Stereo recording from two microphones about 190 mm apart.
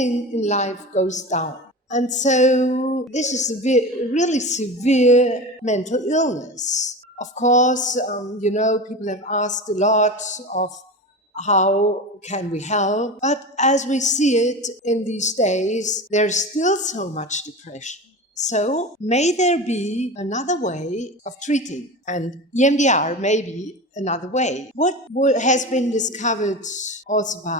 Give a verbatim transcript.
in life goes down. And so this is a really severe mental illness. Of course, um, you know, people have asked a lot of how can we help? But as we see it in these days, there's still so much depression. So may there be another way of treating, and E M D R may be another way. What has been discovered also by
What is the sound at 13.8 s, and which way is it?
A woman's voice, 40° left (ahead or behind).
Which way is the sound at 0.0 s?
35° left (ahead or behind).